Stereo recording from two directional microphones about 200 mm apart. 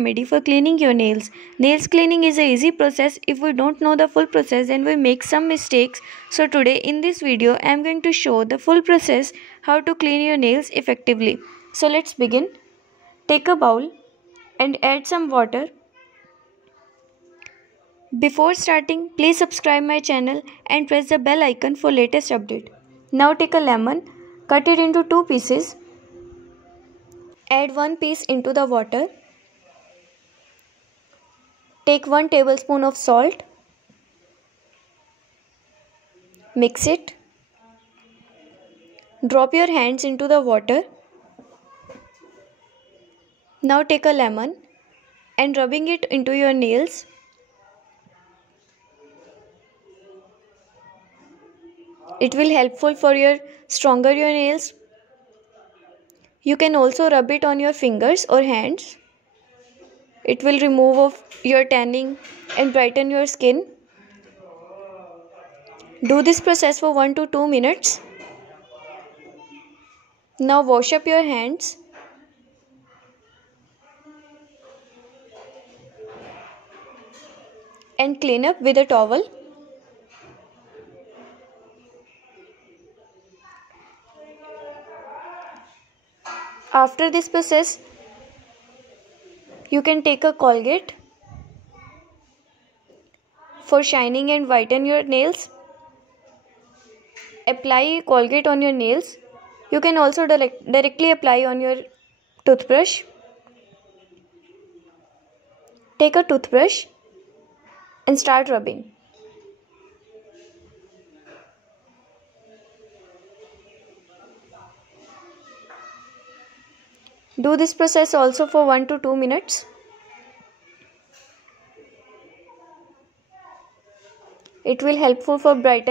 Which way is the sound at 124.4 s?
15° right (ahead or behind).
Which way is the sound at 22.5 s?
15° right (ahead or behind).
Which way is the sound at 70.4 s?
25° right (ahead or behind).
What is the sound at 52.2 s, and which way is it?
A woman's voice, 35° right (ahead or behind).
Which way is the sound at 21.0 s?
40° right (ahead or behind).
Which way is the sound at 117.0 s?
20° right (ahead or behind).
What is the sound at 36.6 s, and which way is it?
A woman's voice, 25° right (ahead or behind).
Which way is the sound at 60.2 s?
35° right (ahead or behind).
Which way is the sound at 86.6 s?
15° right (ahead or behind).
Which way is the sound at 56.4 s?
35° right (ahead or behind).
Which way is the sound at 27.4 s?
25° right (ahead or behind).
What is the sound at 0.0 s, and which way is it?
A woman's voice, 35° right (ahead or behind).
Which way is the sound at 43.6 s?
40° right (ahead or behind).